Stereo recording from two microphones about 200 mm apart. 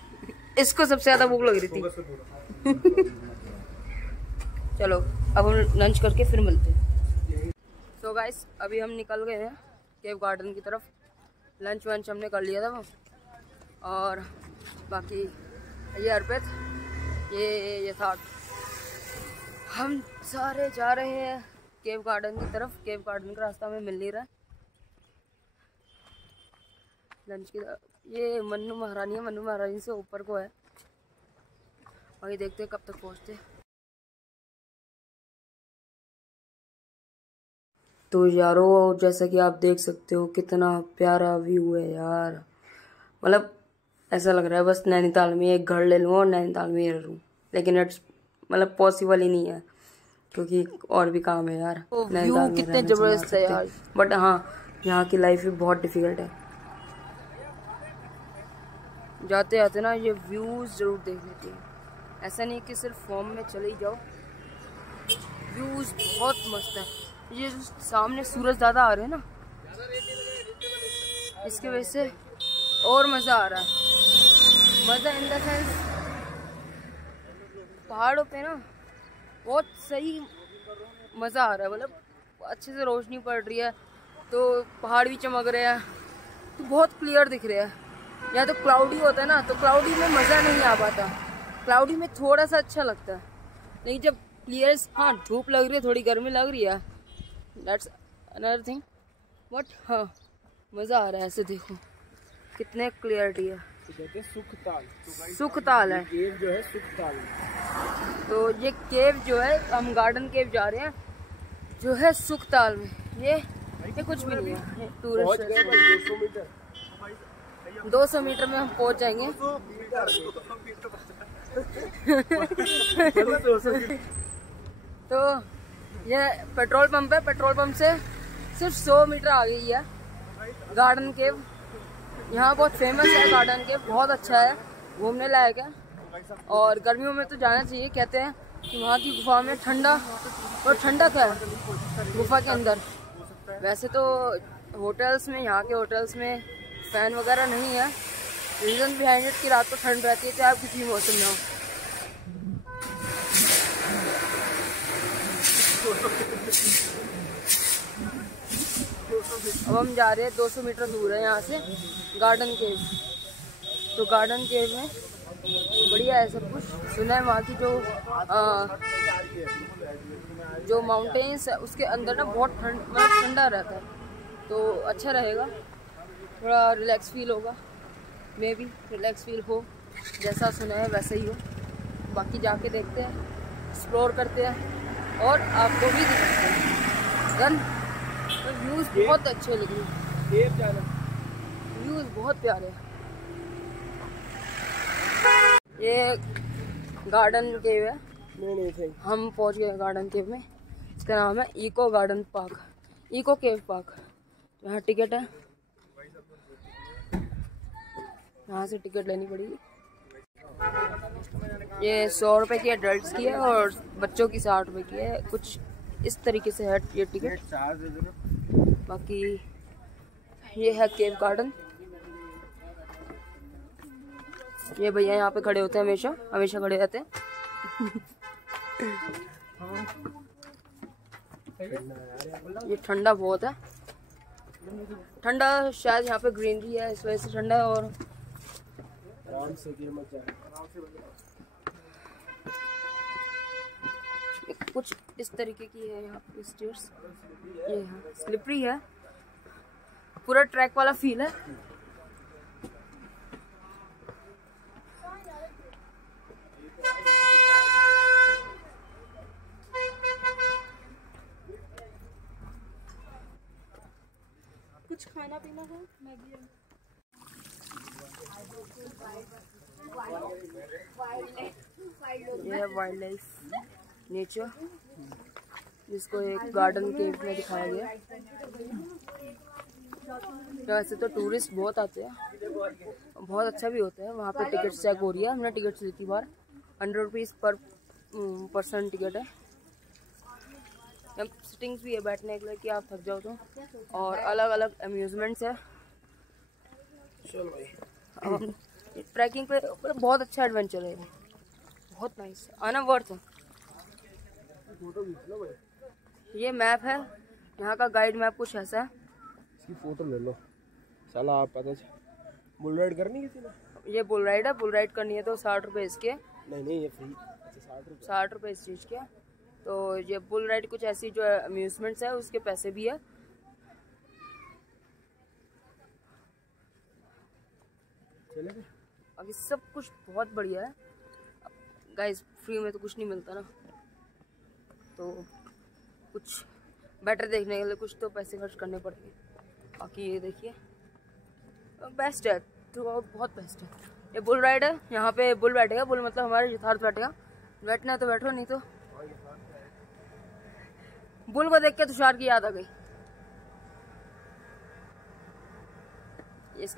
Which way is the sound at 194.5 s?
50° right (ahead or behind).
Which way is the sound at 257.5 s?
20° right (ahead or behind).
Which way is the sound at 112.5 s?
5° right (ahead or behind).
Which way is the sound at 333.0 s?
Centre (ahead or behind).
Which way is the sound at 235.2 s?
Centre (ahead or behind).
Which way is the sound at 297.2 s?
60° left (ahead or behind).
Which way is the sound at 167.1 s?
15° right (ahead or behind).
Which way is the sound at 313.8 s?
10° left (ahead or behind).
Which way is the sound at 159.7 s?
15° right (ahead or behind).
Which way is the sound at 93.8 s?
35° right (ahead or behind).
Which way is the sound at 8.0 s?
5° left (ahead or behind).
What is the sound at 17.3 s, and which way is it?
A woman's voice, 5° right (ahead or behind).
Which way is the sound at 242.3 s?
45° right (ahead or behind).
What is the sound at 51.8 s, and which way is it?
A woman's voice, 20° right (ahead or behind).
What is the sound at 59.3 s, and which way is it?
Speech, centre (ahead or behind).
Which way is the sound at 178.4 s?
30° right (ahead or behind).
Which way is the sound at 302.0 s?
Centre (ahead or behind).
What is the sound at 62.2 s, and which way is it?
Speech, 5° left (ahead or behind).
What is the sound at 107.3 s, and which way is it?
Speech, 35° left (ahead or behind).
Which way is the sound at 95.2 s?
35° right (ahead or behind).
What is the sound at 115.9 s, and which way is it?
Speech, centre (ahead or behind).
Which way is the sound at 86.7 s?
15° right (ahead or behind).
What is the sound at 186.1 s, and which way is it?
Vehicle, 40° right (ahead or behind).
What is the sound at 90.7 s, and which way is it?
Speech, 20° right (ahead or behind).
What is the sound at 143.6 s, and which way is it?
Speech, 20° right (ahead or behind).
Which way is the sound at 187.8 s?
Centre (ahead or behind).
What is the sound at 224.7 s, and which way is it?
Speech, 10° right (ahead or behind).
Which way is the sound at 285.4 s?
20° left (ahead or behind).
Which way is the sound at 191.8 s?
20° right (ahead or behind).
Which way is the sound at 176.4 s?
25° right (ahead or behind).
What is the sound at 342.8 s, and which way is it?
Speech, 20° left (ahead or behind).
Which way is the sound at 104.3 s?
60° left (ahead or behind).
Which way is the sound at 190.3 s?
40° right (ahead or behind).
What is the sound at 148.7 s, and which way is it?
Speech, 15° right (ahead or behind).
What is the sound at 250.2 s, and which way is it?
A woman's voice, 5° left (ahead or behind).